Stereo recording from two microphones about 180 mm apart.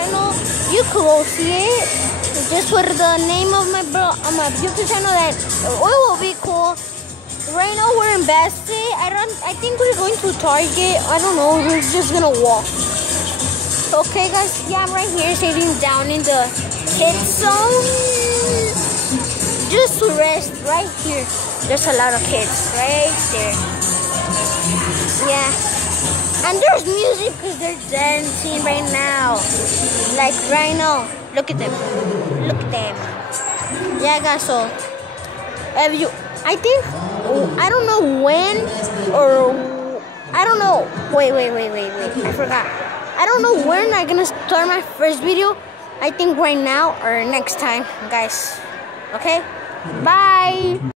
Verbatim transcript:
channel. You could go see it. Just put the name of my bro on my YouTube channel, and it will be cool. Right now we're in Bassett. I don't. I think we're going to Target. I don't know. We're just gonna walk. Okay, guys. Yeah, I'm right here, sitting down in the kids zone, just to rest. Right here. There's a lot of kids right there. Yeah. And there's music because they're dancing right now. Like right now. Look at them. Look at them. Yeah, guys, so if you, I think, I don't know when or, I don't know. Wait, wait, wait, wait, wait. I forgot. I don't know when I'm going to start my first video. I think right now or next time, guys. Okay? Bye.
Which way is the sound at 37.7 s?
35° left (ahead or behind).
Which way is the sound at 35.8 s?
20° left (ahead or behind).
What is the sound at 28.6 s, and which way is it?
Speech, 10° left (ahead or behind).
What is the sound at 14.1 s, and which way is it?
Speech, 20° left (ahead or behind).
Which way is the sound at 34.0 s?
20° left (ahead or behind).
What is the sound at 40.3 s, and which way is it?
A woman's voice, 10° left (ahead or behind).